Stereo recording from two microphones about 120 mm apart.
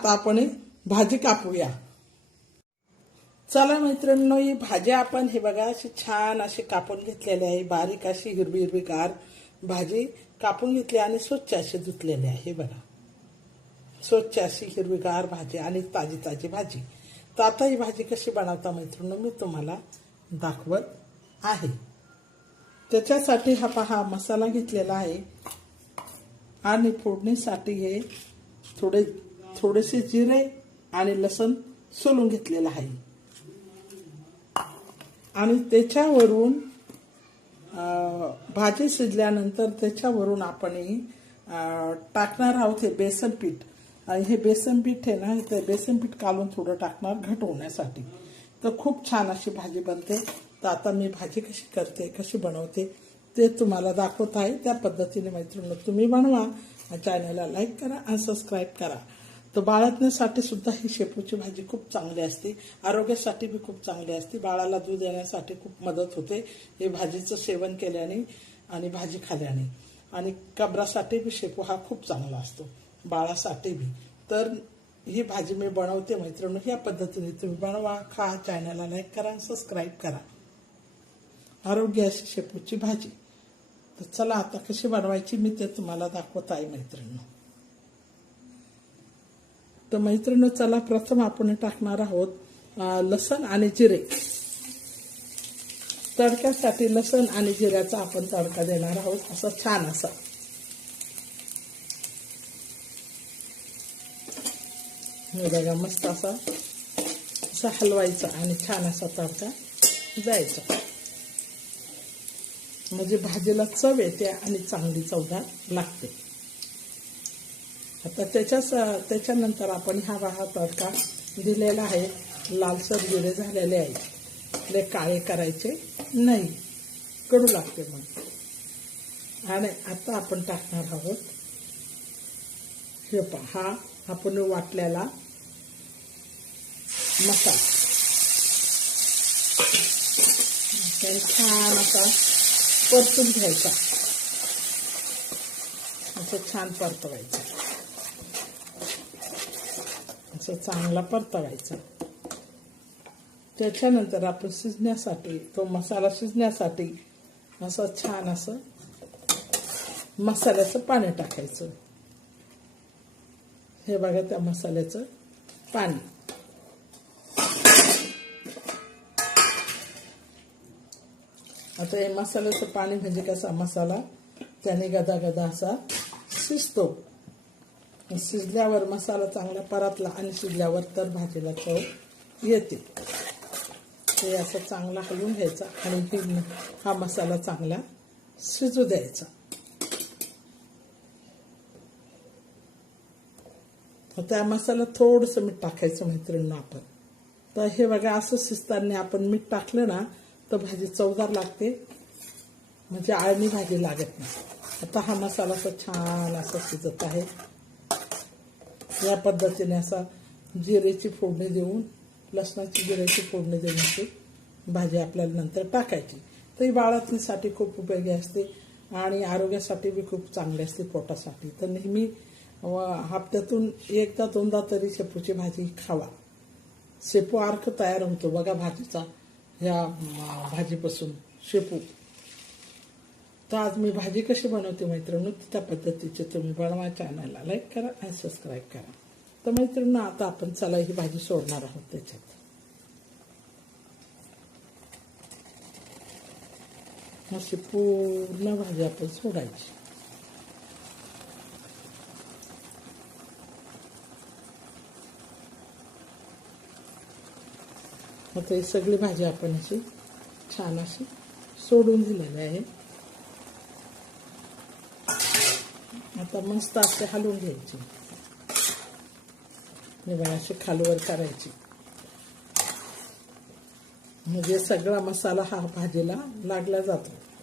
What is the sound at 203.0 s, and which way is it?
A woman's voice, 15° left (ahead or behind).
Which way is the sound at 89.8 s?
15° left (ahead or behind).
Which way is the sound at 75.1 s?
20° left (ahead or behind).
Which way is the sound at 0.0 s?
10° left (ahead or behind).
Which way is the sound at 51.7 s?
Centre (ahead or behind).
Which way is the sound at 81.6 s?
10° left (ahead or behind).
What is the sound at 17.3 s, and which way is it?
Speech, 20° left (ahead or behind).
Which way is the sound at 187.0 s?
20° left (ahead or behind).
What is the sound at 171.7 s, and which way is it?
A woman's voice, 40° left (ahead or behind).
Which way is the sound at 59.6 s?
10° left (ahead or behind).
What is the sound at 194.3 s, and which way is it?
Speech, 25° left (ahead or behind).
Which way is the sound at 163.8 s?
20° left (ahead or behind).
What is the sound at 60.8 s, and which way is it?
Speech, 15° left (ahead or behind).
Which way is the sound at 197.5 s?
20° left (ahead or behind).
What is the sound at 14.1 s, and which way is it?
Speech, 15° left (ahead or behind).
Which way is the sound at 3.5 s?
20° left (ahead or behind).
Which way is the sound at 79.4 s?
20° left (ahead or behind).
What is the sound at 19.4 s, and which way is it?
Speech, 15° left (ahead or behind).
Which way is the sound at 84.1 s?
Centre (ahead or behind).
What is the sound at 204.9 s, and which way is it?
Speech, 20° left (ahead or behind).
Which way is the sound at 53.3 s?
15° left (ahead or behind).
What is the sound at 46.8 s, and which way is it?
Speech, 10° left (ahead or behind).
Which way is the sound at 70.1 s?
15° left (ahead or behind).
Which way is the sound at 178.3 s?
35° left (ahead or behind).